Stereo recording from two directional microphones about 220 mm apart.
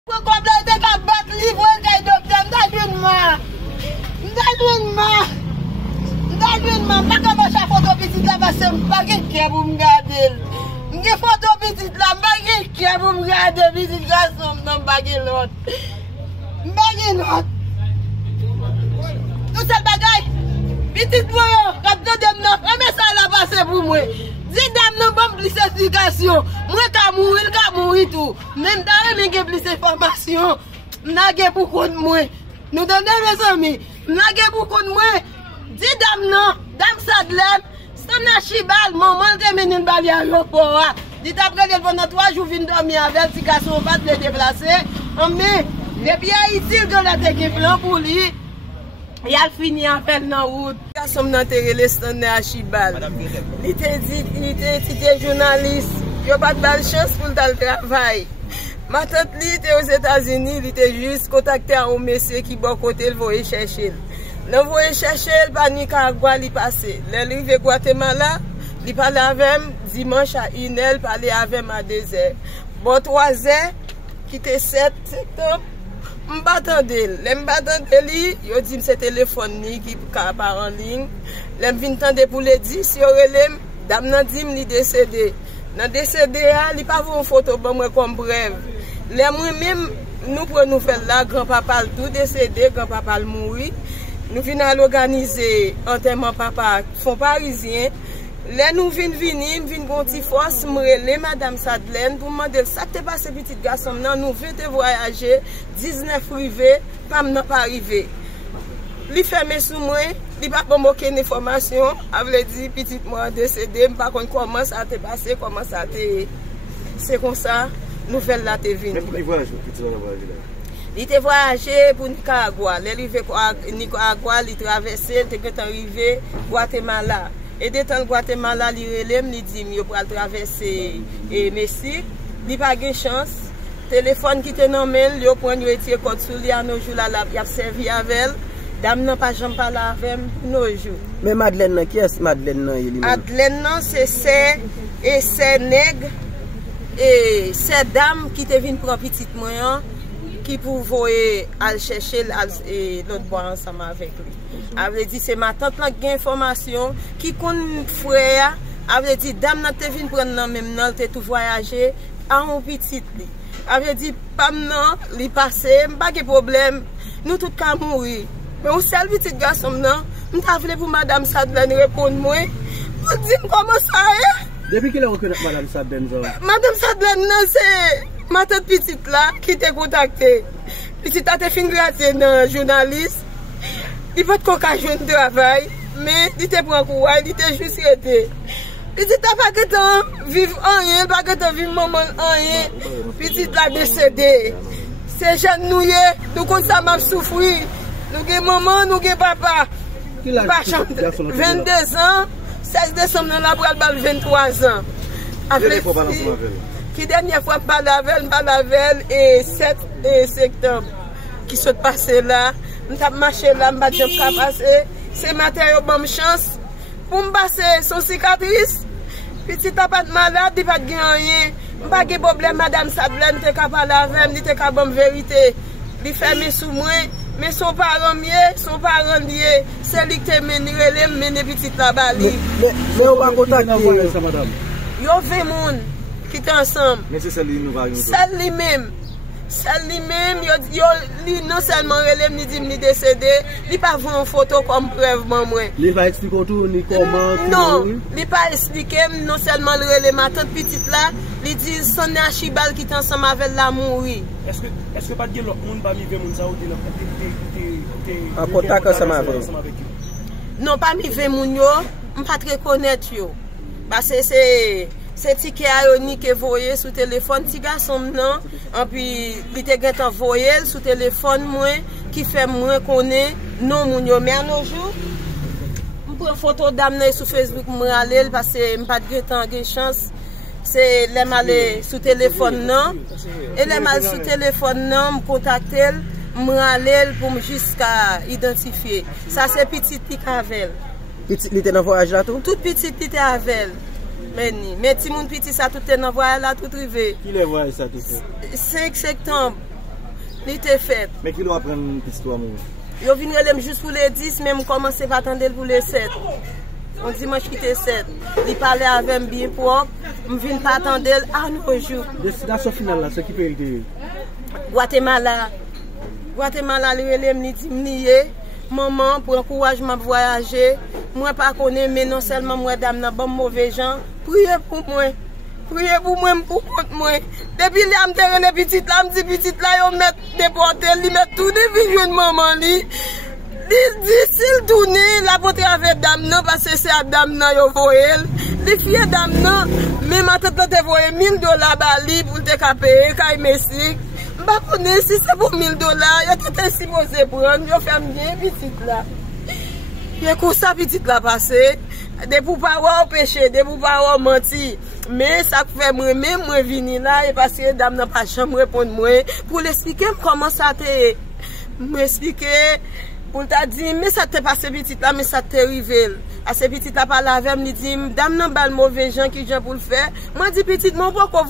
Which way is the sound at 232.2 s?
20° left (ahead or behind).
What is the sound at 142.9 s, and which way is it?
Speech, 5° right (ahead or behind).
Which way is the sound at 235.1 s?
10° right (ahead or behind).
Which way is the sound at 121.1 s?
5° right (ahead or behind).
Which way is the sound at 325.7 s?
5° right (ahead or behind).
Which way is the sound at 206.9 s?
10° right (ahead or behind).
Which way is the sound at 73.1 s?
Centre (ahead or behind).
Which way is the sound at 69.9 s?
10° right (ahead or behind).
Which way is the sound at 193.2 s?
5° right (ahead or behind).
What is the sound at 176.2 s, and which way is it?
Speech, 5° right (ahead or behind).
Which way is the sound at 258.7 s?
20° left (ahead or behind).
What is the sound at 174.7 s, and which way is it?
Speech, 45° right (ahead or behind).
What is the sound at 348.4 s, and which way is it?
Speech, 15° right (ahead or behind).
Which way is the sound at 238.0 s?
5° right (ahead or behind).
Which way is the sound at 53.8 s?
10° right (ahead or behind).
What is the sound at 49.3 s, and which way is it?
Music, 5° right (ahead or behind).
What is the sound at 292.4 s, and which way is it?
Speech, centre (ahead or behind).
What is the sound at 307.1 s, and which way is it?
Speech, 10° right (ahead or behind).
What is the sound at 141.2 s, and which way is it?
Speech, 20° left (ahead or behind).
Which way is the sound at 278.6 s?
10° left (ahead or behind).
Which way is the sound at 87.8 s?
5° right (ahead or behind).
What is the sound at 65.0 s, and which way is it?
Speech, 5° right (ahead or behind).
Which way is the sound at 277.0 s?
10° left (ahead or behind).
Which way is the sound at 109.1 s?
5° right (ahead or behind).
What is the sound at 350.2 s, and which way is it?
Speech, centre (ahead or behind).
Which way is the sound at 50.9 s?
Centre (ahead or behind).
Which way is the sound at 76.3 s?
Centre (ahead or behind).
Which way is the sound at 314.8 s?
Centre (ahead or behind).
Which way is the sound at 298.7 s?
5° right (ahead or behind).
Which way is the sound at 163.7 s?
5° right (ahead or behind).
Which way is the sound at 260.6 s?
Centre (ahead or behind).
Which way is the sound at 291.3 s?
20° left (ahead or behind).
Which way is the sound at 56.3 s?
10° right (ahead or behind).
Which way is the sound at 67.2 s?
Centre (ahead or behind).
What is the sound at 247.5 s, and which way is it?
Speech, centre (ahead or behind).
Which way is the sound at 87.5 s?
20° left (ahead or behind).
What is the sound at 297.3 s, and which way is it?
Speech, 40° left (ahead or behind).